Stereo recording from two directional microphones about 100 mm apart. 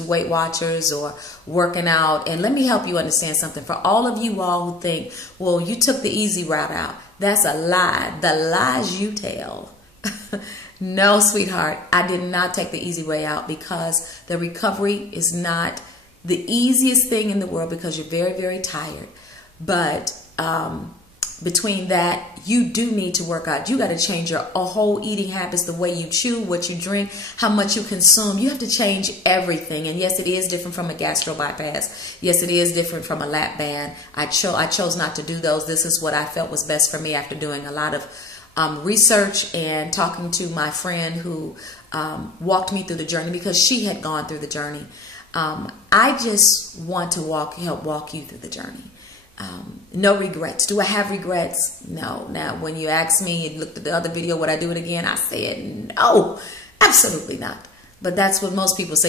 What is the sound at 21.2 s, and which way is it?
Speech, 35° left (ahead or behind).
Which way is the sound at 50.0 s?
35° left (ahead or behind).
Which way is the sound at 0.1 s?
35° left (ahead or behind).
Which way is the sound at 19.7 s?
35° left (ahead or behind).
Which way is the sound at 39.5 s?
35° left (ahead or behind).